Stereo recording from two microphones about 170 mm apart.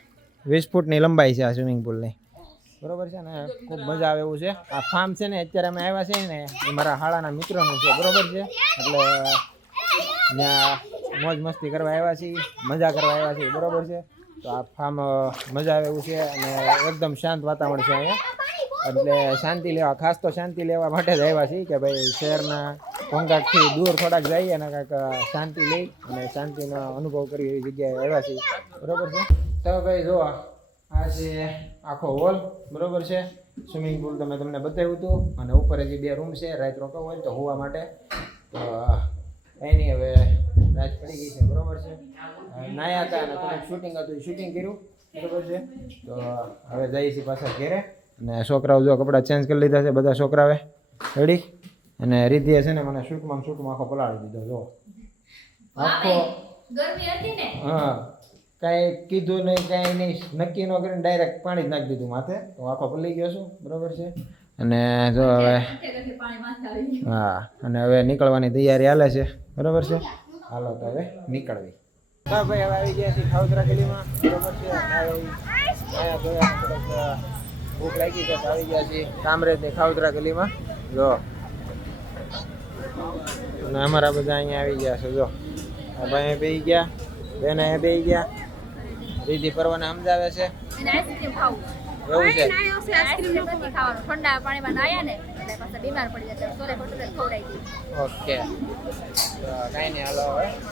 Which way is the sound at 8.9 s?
15° right (ahead or behind).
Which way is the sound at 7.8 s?
30° left (ahead or behind).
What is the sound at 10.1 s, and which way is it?
Children playing, 30° left (ahead or behind).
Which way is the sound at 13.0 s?
35° left (ahead or behind).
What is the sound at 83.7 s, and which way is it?
Speech, 5° right (ahead or behind).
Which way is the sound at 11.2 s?
15° right (ahead or behind).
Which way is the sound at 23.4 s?
30° left (ahead or behind).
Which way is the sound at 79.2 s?
15° right (ahead or behind).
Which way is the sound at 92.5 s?
85° right.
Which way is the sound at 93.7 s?
5° right (ahead or behind).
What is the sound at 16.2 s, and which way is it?
A child's voice, 15° left (ahead or behind).